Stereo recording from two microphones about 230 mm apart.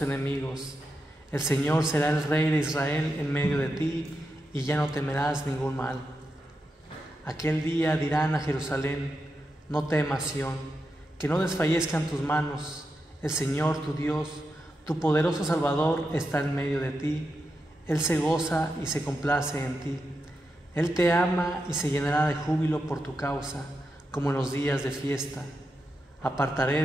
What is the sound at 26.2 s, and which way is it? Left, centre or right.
A woman's voice, centre.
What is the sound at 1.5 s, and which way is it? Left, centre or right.
Speech, centre.